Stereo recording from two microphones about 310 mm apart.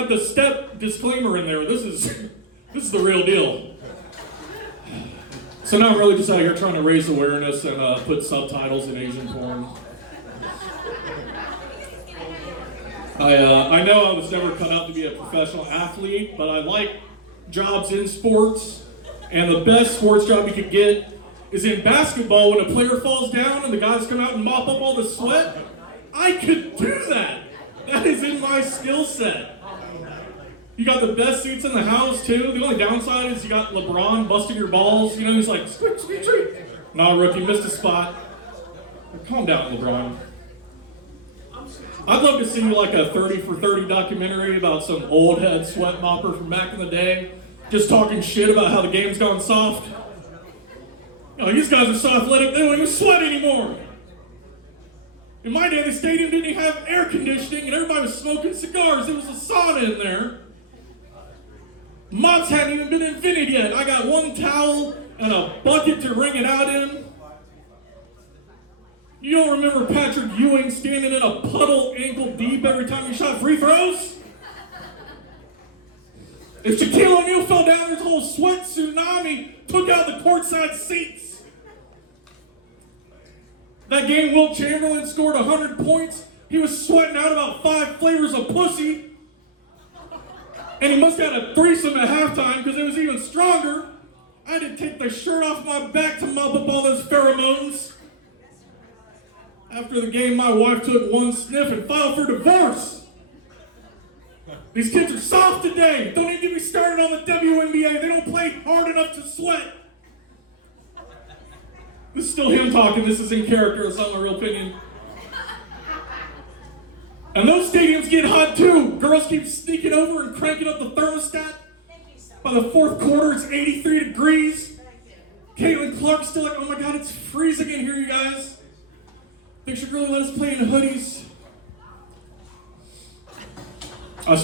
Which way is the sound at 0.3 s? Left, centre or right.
Right.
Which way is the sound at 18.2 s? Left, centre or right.
Right.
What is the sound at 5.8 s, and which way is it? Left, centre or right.
A man's voice, right.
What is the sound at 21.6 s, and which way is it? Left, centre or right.
A man's voice, right.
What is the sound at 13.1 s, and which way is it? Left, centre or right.
A man's voice, right.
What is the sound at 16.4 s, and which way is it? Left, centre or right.
A man's voice, right.